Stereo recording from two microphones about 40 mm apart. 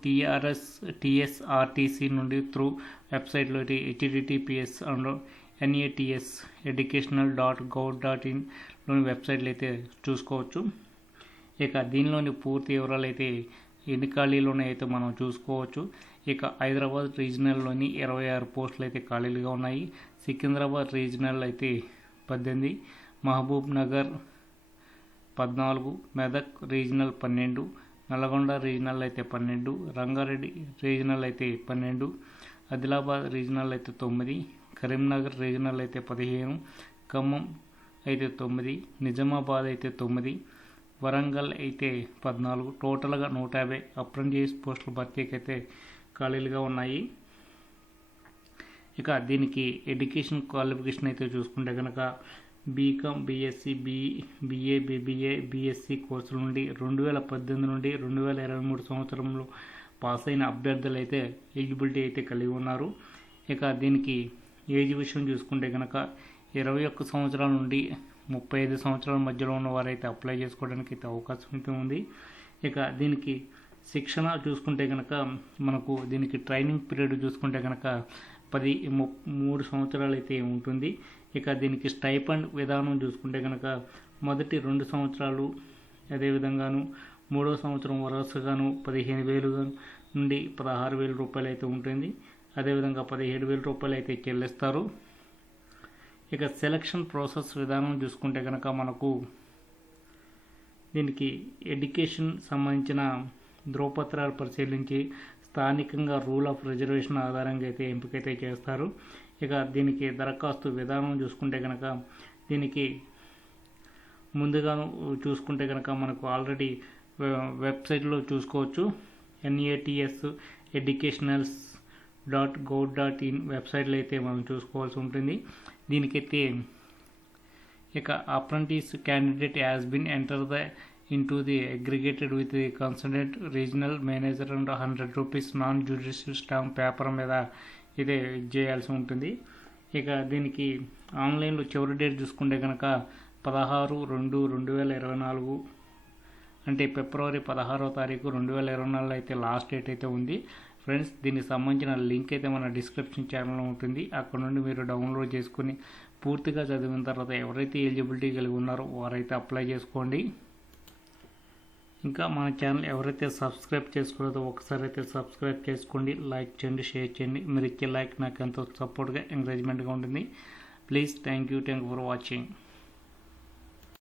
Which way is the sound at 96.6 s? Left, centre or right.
Right.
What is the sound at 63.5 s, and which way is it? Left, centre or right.
Speech, centre.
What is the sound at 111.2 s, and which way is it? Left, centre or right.
Speech, right.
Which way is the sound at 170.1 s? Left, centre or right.
Centre.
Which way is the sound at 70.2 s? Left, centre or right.
Centre.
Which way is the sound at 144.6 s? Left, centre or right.
Right.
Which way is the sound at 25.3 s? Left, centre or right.
Centre.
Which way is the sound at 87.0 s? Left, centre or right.
Right.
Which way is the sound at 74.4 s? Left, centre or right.
Right.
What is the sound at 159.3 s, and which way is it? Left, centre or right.
Speech, centre.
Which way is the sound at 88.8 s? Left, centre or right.
Right.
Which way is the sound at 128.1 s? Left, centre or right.
Centre.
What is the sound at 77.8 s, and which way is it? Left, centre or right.
Speech, right.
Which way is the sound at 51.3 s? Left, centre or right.
Right.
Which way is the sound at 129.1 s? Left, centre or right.
Centre.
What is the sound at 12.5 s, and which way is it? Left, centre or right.
Speech, centre.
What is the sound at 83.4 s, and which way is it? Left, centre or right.
Speech, right.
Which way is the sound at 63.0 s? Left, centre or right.
Right.